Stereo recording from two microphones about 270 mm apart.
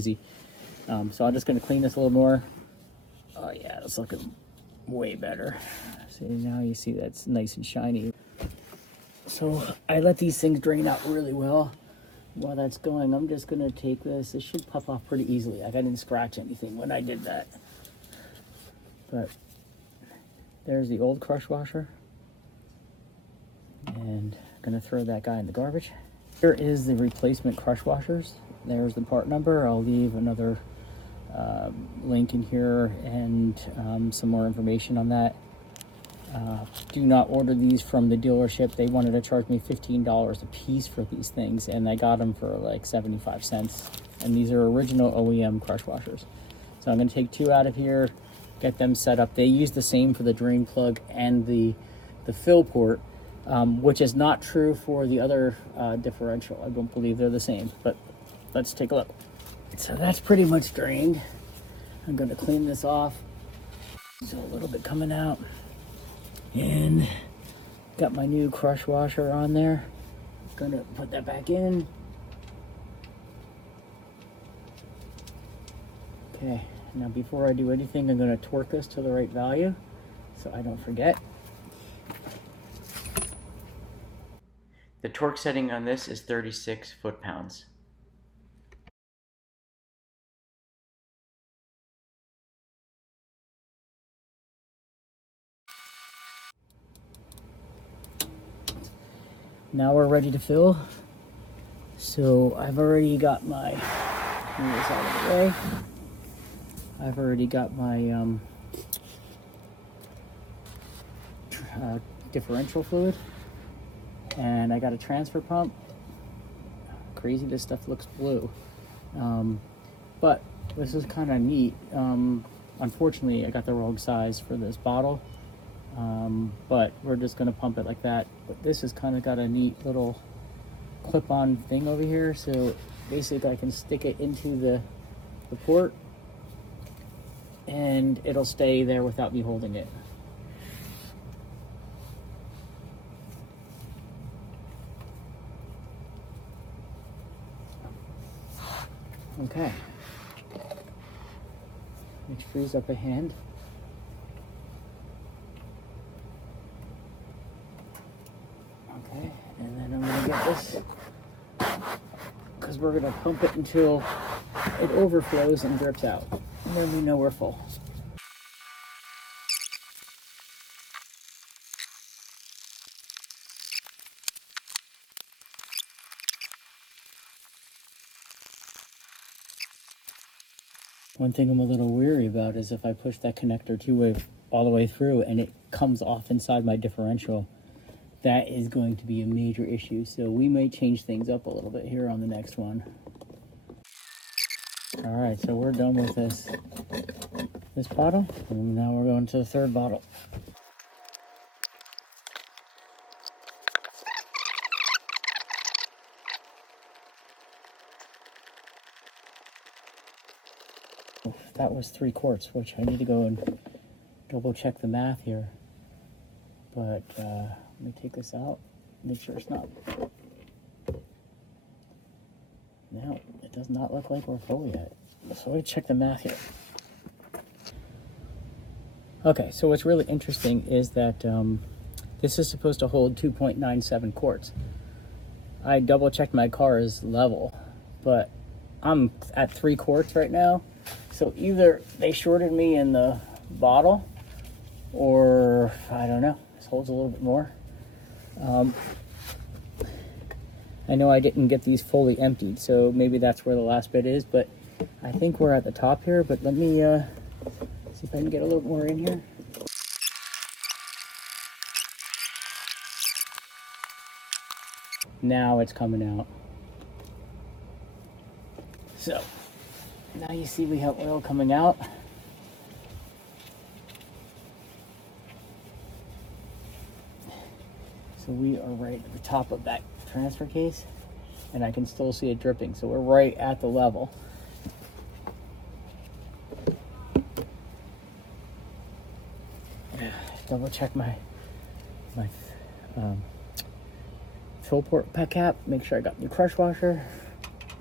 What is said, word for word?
easy. Um, so I'm just going to clean this a little more. Oh yeah, it's looking way better. See, now you see that's nice and shiny. So I let these things drain out really well. While that's going, I'm just going to take this. This should pop off pretty easily. Like I didn't scratch anything when I did that. But there's the old crush washer. And I'm going to throw that guy in the garbage. Here is the replacement crush washers. There's the part number. I'll leave another uh, link in here and um, some more information on that. Uh, do not order these from the dealership. They wanted to charge me fifteen dollars a piece for these things, and I got them for like seventy-five cents. And these are original O E M crush washers. So I'm going to take two out of here, get them set up. They use the same for the drain plug and the, the fill port, um, which is not true for the other uh, differential. I don't believe they're the same, but let's take a look. So that's pretty much drained. I'm going to clean this off. So a little bit coming out. And got my new crush washer on there. Gonna put that back in. Okay, now before I do anything, I'm gonna torque this to the right value so I don't forget. The torque setting on this is thirty-six foot-pounds. Now we're ready to fill. So I've already got my, move this out of the way. I've already got my um, uh, differential fluid, and I got a transfer pump. Crazy, this stuff looks blue. Um, but this is kind of neat. Um, unfortunately, I got the wrong size for this bottle. Um, but we're just going to pump it like that. But this has kind of got a neat little clip-on thing over here, so basically I can stick it into the, the port and it'll stay there without me holding it. Okay, which frees up a hand. Okay, and then I'm going to get this, because we're going to pump it until it overflows and drips out. And then we know we're full. One thing I'm a little weary about is if I push that connector two-way all the way through and it comes off inside my differential, that is going to be a major issue. So we may change things up a little bit here on the next one. All right, so we're done with this, this bottle, and now we're going to the third bottle. That was three quarts, which I need to go and double check the math here. But uh, let me take this out, make sure it's not. No, it does not look like we're full yet. So let me check the math here. Okay, so what's really interesting is that um, this is supposed to hold two point nine seven quarts. I double checked my car's level, but I'm at three quarts right now. So either they shorted me in the bottle, or I don't know, this holds a little bit more. Um, I know I didn't get these fully emptied, so maybe that's where the last bit is, but I think we're at the top here. But let me uh, see if I can get a little more in here. Now it's coming out. So now you see we have oil coming out. So we are right at the top of that transfer case, and I can still see it dripping. So we're right at the level. Double check my my um, fill port cap. Make sure I got the crush washer.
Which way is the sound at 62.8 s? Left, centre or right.
Centre.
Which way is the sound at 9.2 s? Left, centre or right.
Left.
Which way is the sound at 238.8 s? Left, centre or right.
Centre.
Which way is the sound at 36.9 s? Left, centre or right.
Centre.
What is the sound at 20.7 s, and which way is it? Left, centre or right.
Speech, centre.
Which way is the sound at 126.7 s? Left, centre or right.
Centre.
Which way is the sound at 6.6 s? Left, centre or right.
Centre.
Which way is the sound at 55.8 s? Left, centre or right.
Centre.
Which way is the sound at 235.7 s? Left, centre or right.
Centre.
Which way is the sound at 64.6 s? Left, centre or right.
Centre.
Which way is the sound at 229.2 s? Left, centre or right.
Centre.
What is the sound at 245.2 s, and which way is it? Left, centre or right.
Speech, left.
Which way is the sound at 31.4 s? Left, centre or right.
Centre.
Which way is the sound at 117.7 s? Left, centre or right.
Centre.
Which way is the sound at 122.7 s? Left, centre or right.
Centre.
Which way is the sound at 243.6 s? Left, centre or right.
Left.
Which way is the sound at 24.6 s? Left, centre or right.
Centre.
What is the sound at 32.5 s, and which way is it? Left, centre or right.
Speech, centre.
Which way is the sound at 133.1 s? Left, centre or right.
Centre.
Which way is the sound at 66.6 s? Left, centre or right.
Left.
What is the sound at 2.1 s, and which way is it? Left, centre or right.
Speech, centre.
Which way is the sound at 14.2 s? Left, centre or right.
Centre.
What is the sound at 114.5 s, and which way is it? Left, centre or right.
Speech, centre.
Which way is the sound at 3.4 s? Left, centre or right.
Centre.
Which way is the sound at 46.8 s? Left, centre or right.
Centre.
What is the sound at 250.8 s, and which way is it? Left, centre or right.
Speech, centre.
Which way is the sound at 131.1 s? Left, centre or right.
Centre.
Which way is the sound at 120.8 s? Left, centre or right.
Centre.